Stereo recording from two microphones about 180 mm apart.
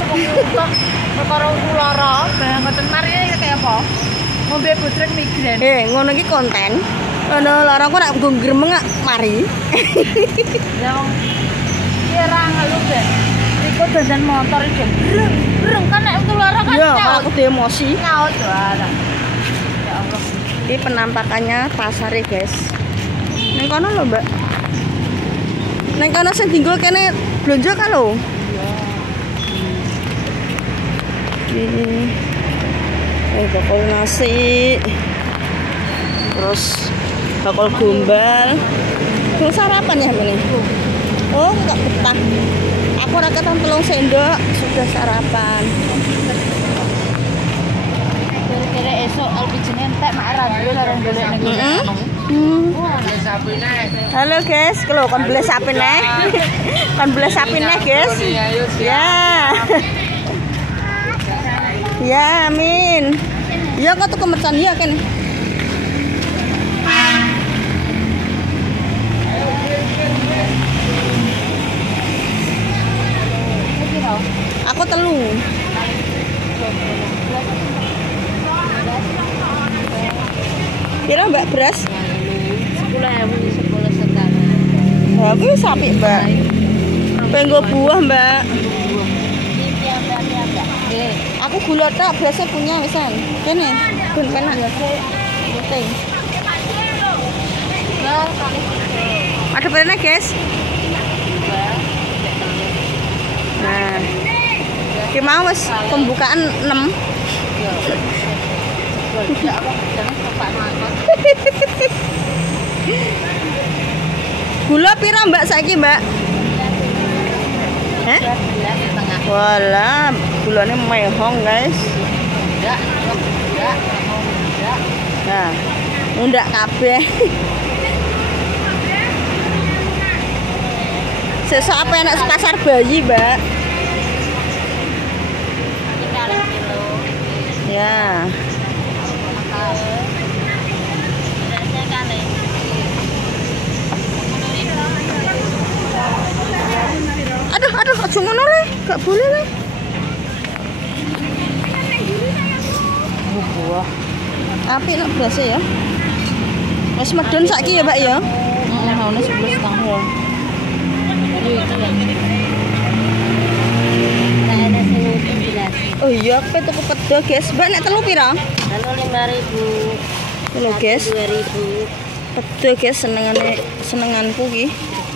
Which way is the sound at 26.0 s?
25° left (ahead or behind).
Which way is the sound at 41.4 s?
40° left (ahead or behind).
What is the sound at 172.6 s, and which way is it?
Speech, 65° left (ahead or behind).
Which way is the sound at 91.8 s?
25° left (ahead or behind).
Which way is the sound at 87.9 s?
30° left (ahead or behind).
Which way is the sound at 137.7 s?
25° left (ahead or behind).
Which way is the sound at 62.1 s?
15° left (ahead or behind).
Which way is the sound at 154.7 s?
25° left (ahead or behind).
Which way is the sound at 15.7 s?
10° left (ahead or behind).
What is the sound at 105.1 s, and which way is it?
Speech, 15° left (ahead or behind).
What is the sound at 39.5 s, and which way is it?
Music, 35° left (ahead or behind).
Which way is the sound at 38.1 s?
35° left (ahead or behind).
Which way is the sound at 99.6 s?
10° left (ahead or behind).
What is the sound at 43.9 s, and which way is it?
Speech, 30° left (ahead or behind).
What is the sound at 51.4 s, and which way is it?
Speech, 30° left (ahead or behind).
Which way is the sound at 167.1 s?
50° left (ahead or behind).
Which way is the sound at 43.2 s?
30° left (ahead or behind).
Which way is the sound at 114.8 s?
30° left (ahead or behind).